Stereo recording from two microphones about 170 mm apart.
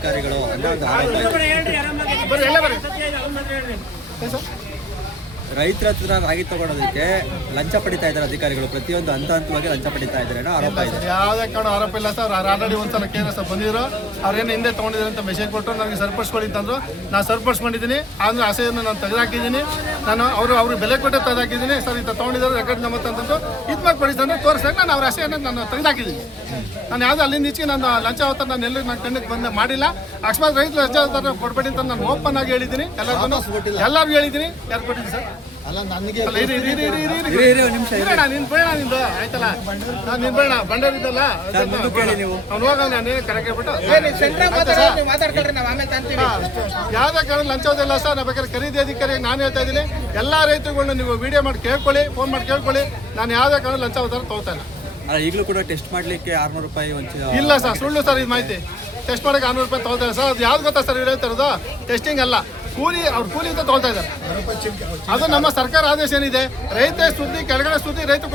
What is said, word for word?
ಅಧಿಕಾರಿಗಳು ರೈತರ ಹತ್ರ ರಾಗಿ ತಗೊಳೋದಕ್ಕೆ ಲಂಚ ಪಡಿತಾ ಇದ್ದಾರೆ ಅಧಿಕಾರಿಗಳು. ಪ್ರತಿಯೊಂದು ಹಂತ ಹಂತವಾಗಿ ಲಂಚ ಪಡಿತಾ ಇದ್ದಾರೆ ಆರೋಪ ಇದೆ. ಯಾವುದೇ ಕಾರಣ ಆರೋಪ ಇಲ್ಲ ಸರ್. ಆಲ್ರೆಡಿ ಒಂದ್ಸಲ ಕೇಂದ್ರ ಸರ್ ಬಂದಿದ್ರು, ಅವ್ರೇನು ಹಿಂದೆ ತೊಗೊಂಡಿದ್ದಾರೆ ಅಂತ ಮೆಸೇಜ್ ಕೊಟ್ಟರು, ನನಗೆ ಸರಿಪಡಿಸ್ಕೊಳ್ಳಿ ಅಂತಂದ್ರು. ನಾನು ಸರಿಪಡಿಸ್ಕೊಂಡಿದ್ದೀನಿ. ಅಂದ್ರೆ ಆಸೆಯನ್ನು ನಾನು ತೆಗೆದಾಕಿದ್ದೀನಿ. ನಾನು ಅವರು ಅವ್ರಿಗೆ ಬೆಲೆ ಕೊಟ್ಟೆ ತೆಗೆದಾಕಿದ್ದೀನಿ. ಸರ್ ಇಂಥ ತೊಗೊಂಡಿದ್ದಾರೆ ರೆಕಾರ್ಡ್ ನಮ್ಮ ಅಂತಂದು ಇದು ಮಾಡಿ ಪಡಿಸ್ತಾರೆ ತೋರಿಸಿದಾಗ ನಾನು ಅವ್ರ ಆಸೆಯನ್ನು ನಾನು ತೆಗೆದಾಕಿದ್ದೀನಿ. ನಾನು ಯಾವುದೋ ಅಲ್ಲಿಂದ ಈಚೆಗೆ ನಾನು ಲಂಚ ಅವತಾರ ನಾನು ಎಲ್ಲಿ ನಾನು ಕಣ್ಣಿಗೆ ಬಂದು ಮಾಡಿಲ್ಲ. ಅಕಸ್ಮಾತ್ ರೈತರು ಲಂಚ ಅವತಾರ ಕೊಡ್ಬೇಡಿ ಅಂತ ನಾನು ಓಪನ್ ಆಗಿ ಹೇಳಿದ್ದೀನಿ. ಎಲ್ಲರಿಗೂ ಎಲ್ಲರಿಗೂ ಹೇಳಿದ್ದೀನಿ. ಯಾರು ಕೊಟ್ಟಿದ್ದೀನಿ ಸರ್? ಅಲ್ಲ ನನಗೆ ನಿನ್ ಬೇಡ ನಿಂದು ಆಯ್ತಲ್ಲ, ನಾನು ನಿನ್ ಬೇಡ ಬಂಡರಿದ್ದಲ್ಲ ಅವ್ನು ಹೋಗ ನಾನು ಕರೆಕ್ಟ್ ಬಿಟ್ಟು ಯಾವ್ದೇ ಕಾರಣ ಲಂಚೋದಿಲ್ಲ ಸರ್. ನಾ ಬೇಕಾದ್ರೆ ಖರೀದಿ ಅಧಿಕಾರಿ ನಾನು ಹೇಳ್ತಾ ಇದ್ದೀನಿ, ಎಲ್ಲಾ ರೈತರುಗಳನ್ನ ನೀವು ವಿಡಿಯೋ ಮಾಡಿ ಕೇಳ್ಕೊಳ್ಳಿ, ಫೋನ್ ಮಾಡಿ ಕೇಳ್ಕೊಳ್ಳಿ. ನಾನು ಯಾವ್ದೇ ಕಾರಣ ಲಂಚ ಅವತಾರ ತಗೋತಾ ಇಲ್ಲ. ಈಗಲೂ ಕೂಡ ಟೆಸ್ಟ್ ಮಾಡ್ಲಿಕ್ಕೆ ಆರ್ನೂರು ರೂಪಾಯಿ ಇಲ್ಲ ಸರ್, ಸುಳ್ಳು ಸರ್. ಇದು ಮಾಹಿತಿ ಟೆಸ್ಟ್ ಮಾಡಕ್ಕೆ ಆರ್ನೂರು ರೂಪಾಯಿ ತಗೋತಾರೆ ಸರ್. ಅದು ಯಾವ್ದು ಗೊತ್ತಾ ಸರ್ ಹೇಳ್ತಾ ಇರೋದು? ಟೆಸ್ಟಿಂಗ್ ಅಲ್ಲ, ಕೂಲಿ. ಅವ್ರು ಕೂಲಿ ಅಂತ ತಗೊಳ್ತಾ ಇದ್ದಾರೆ. ಅದು ನಮ್ಮ ಸರ್ಕಾರ ಆದೇಶ ಏನಿದೆ, ರೈತ ಸುದ್ದಿ ಕೆಳಗಡೆ ಸುದ್ದಿ ರೈತ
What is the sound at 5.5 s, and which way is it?
Speech, 85° right.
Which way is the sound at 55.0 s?
65° right (ahead or behind).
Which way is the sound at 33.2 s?
30° left (ahead or behind).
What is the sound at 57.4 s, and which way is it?
Speech, centre (ahead or behind).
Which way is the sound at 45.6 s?
90° right.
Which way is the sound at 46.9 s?
Centre (ahead or behind).